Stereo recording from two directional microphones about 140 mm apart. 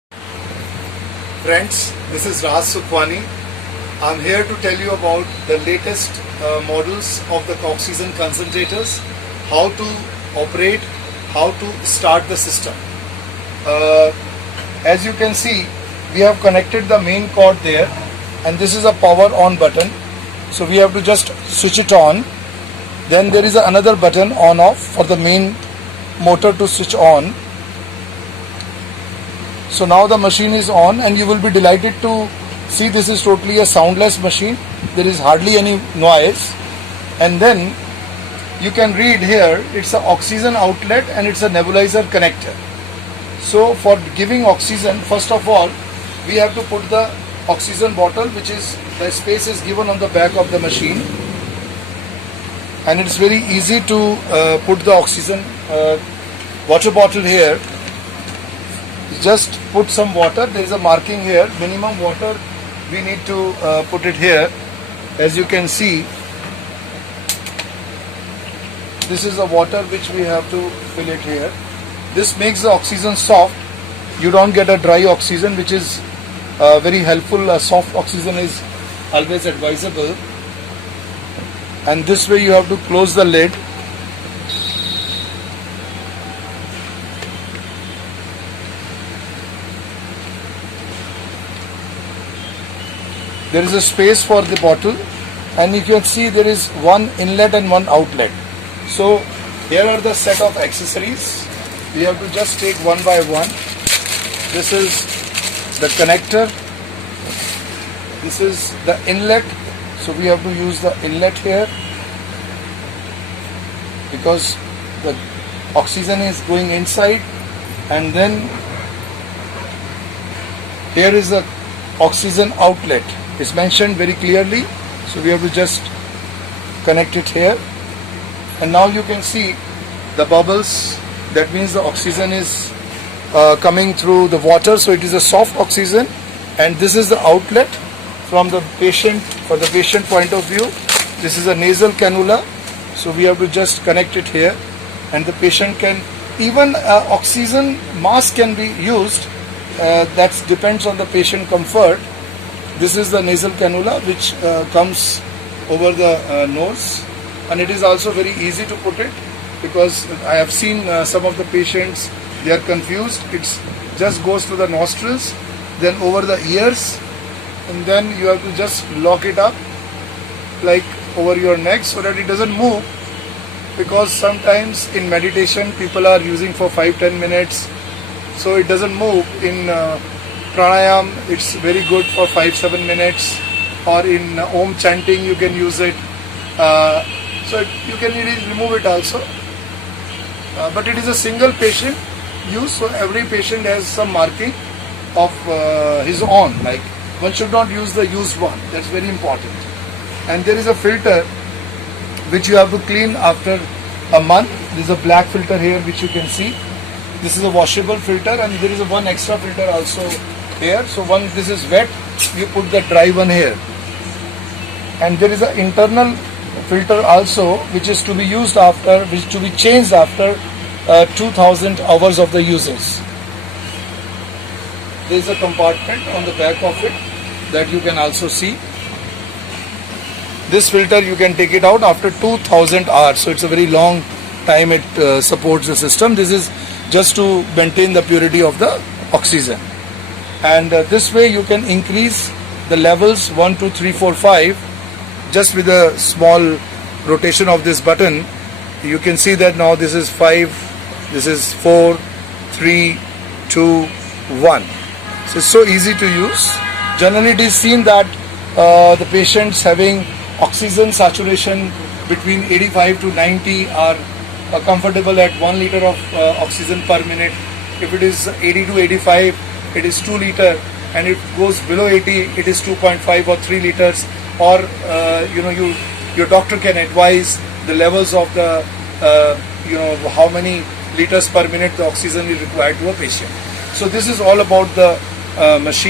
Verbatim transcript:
Friends, this is Raj Sukhwani. I'm here to tell you about the latest uh, models of the oxygen concentrators, how to operate, how to start the system. Uh, as you can see, we have connected the main cord there, and this is a power on button. So we have to just switch it on. Then there is another button on off for the main motor to switch on. So now the machine is on, and you will be delighted to see this is totally a soundless machine. There is hardly any noise. And then you can read here, it's an oxygen outlet and it's a nebulizer connector. So for giving oxygen, first of all, we have to put the oxygen bottle, which is, the space is given on the back of the machine. And it's very easy to uh, put the oxygen uh, water bottle here. Just put some water. There is a marking here, minimum water we need to uh, put it here. As you can see, this is the water which we have to fill it here. This makes the oxygen soft. You don't get a dry oxygen, which is uh, very helpful. A soft oxygen is always advisable. And this way you have to close the lid. There is a space for the bottle, and you can see there is one inlet and one outlet. So here are the set of accessories. We have to just take one by one. This is the connector. This is the inlet. So we have to use the inlet here, because the oxygen is going inside. And then here is the oxygen outlet. It's mentioned very clearly. So we have to just connect it here. And now you can see the bubbles. That means the oxygen is uh, coming through the water. So it is a soft oxygen. And this is the outlet from the patient, for the patient point of view. This is a nasal cannula. So we have to just connect it here. And the patient can, even uh, oxygen mask can be used. Uh, that depends on the patient comfort. This is the nasal cannula, which uh, comes over the uh, nose, and it is also very easy to put it, because I have seen uh, some of the patients, they are confused. It just goes to the nostrils, then over the ears, and then you have to just lock it up like over your neck so that it doesn't move, because sometimes in meditation people are using for five to ten minutes, so it doesn't move. In uh, pranayam, it's very good for five to seven minutes, or in Om chanting you can use it. Uh, so it, you can remove it also. Uh, but it is a single patient use, so every patient has some marking of uh, his own. Like, one should not use the used one. That's very important. And there is a filter which you have to clean after a month. There is a black filter here which you can see. This is a washable filter, and there is a one extra filter also here. So once this is wet, you put the dry one here. And there is an internal filter also, which is to be used after, which to be changed after uh, two thousand hours of the usage. There is a compartment on the back of it that you can also see. This filter you can take it out after two thousand hours. So it's a very long time it uh, supports the system. This is just to maintain the purity of the oxygen. And uh, this way you can increase the levels one, two, three, four, five just with a small rotation of this button. You can see that now this is five, this is four, three, two, one. So it's so easy to use. Generally it is seen that uh, the patients having oxygen saturation between eighty-five to ninety are uh, comfortable at one liter of uh, oxygen per minute. If it is eighty to eighty-five, it is two liter, and if it goes below eighty, it is two point five or three liters. Or uh, you know, you your doctor can advise the levels of the uh, you know how many liters per minute the oxygen is required to a patient. So this is all about the uh, machine.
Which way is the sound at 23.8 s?
40° right (ahead or behind).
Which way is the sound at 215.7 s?
30° right (ahead or behind).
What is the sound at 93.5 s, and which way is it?
Speech, 35° right (ahead or behind).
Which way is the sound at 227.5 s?
40° right (ahead or behind).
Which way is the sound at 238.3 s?
40° right (ahead or behind).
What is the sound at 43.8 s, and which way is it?
Speech, 5° right (ahead or behind).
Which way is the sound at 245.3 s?
25° right (ahead or behind).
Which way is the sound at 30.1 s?
45° right (ahead or behind).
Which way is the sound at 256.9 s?
45° right (ahead or behind).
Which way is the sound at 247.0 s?
20° right (ahead or behind).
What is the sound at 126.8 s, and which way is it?
Speech, 45° right (ahead or behind).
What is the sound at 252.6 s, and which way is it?
Speech, 10° right (ahead or behind).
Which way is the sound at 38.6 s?
35° right (ahead or behind).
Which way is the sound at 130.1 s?
30° right (ahead or behind).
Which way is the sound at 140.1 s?
35° right (ahead or behind).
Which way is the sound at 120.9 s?
50° right (ahead or behind).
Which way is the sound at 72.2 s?
35° right (ahead or behind).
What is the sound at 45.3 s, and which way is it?
Speech, 30° right (ahead or behind).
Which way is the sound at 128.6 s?
45° right (ahead or behind).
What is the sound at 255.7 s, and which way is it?
Speech, 25° right (ahead or behind).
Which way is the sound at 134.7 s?
45° right (ahead or behind).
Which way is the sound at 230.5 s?
60° right (ahead or behind).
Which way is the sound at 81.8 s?
45° right (ahead or behind).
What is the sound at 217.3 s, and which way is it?
Speech, 40° right (ahead or behind).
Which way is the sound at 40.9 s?
30° right (ahead or behind).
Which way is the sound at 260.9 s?
50° right (ahead or behind).